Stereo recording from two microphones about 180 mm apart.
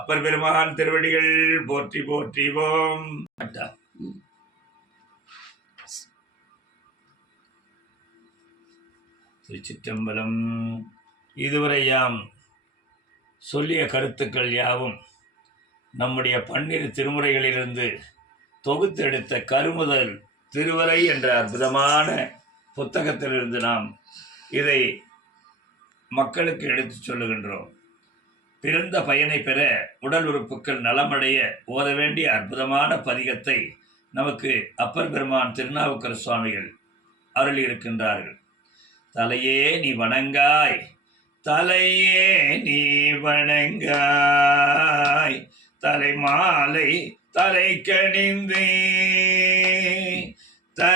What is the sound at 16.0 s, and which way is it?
Speech, 25° left (ahead or behind).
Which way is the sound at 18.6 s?
25° left (ahead or behind).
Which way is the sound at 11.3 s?
25° left (ahead or behind).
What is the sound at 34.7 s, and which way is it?
Mantra, 10° left (ahead or behind).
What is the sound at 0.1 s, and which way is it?
Speech, 15° left (ahead or behind).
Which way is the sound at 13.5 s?
30° left (ahead or behind).